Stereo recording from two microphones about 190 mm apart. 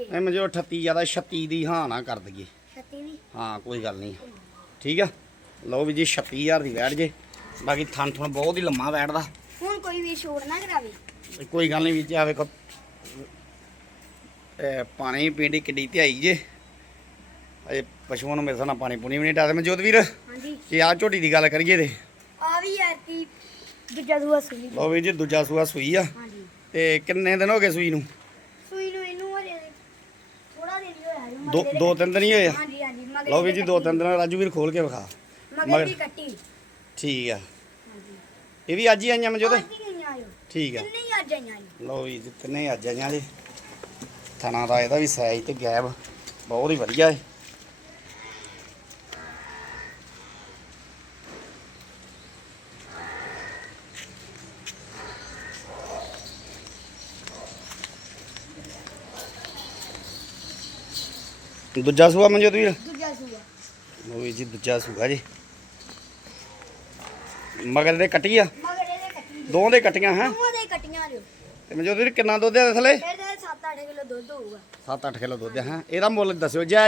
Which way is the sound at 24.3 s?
5° left (ahead or behind).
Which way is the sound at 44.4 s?
15° right (ahead or behind).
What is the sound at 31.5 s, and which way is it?
A man's voice, 5° left (ahead or behind).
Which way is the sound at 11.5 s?
Centre (ahead or behind).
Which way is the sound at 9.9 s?
15° right (ahead or behind).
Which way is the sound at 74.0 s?
Centre (ahead or behind).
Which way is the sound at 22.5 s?
60° right (ahead or behind).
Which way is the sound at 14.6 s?
5° right (ahead or behind).